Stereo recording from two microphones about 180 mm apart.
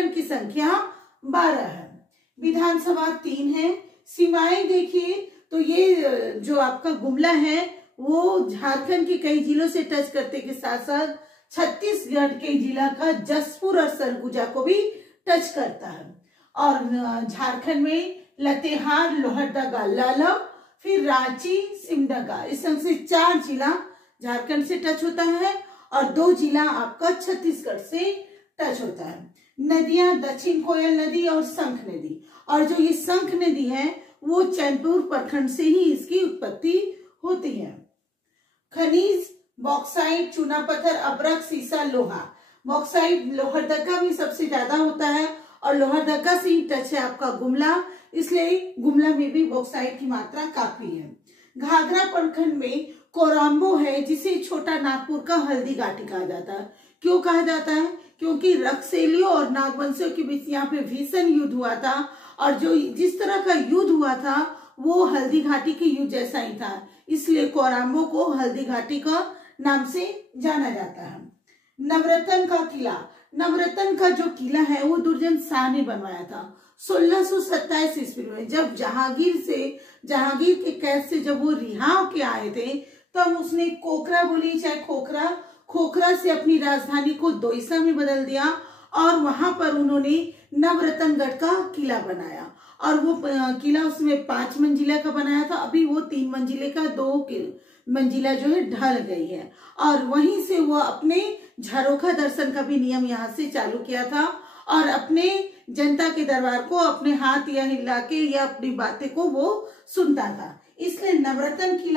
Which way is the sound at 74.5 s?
10° right (ahead or behind).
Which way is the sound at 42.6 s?
20° right (ahead or behind).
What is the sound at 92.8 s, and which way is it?
A woman's voice, 5° right (ahead or behind).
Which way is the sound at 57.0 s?
5° right (ahead or behind).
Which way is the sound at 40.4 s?
20° right (ahead or behind).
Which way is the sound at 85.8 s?
15° right (ahead or behind).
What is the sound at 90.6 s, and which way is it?
Speech, 15° right (ahead or behind).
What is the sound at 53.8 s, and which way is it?
A woman's voice, 10° right (ahead or behind).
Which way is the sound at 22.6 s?
15° right (ahead or behind).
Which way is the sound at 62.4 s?
5° right (ahead or behind).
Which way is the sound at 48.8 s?
20° right (ahead or behind).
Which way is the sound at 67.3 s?
5° right (ahead or behind).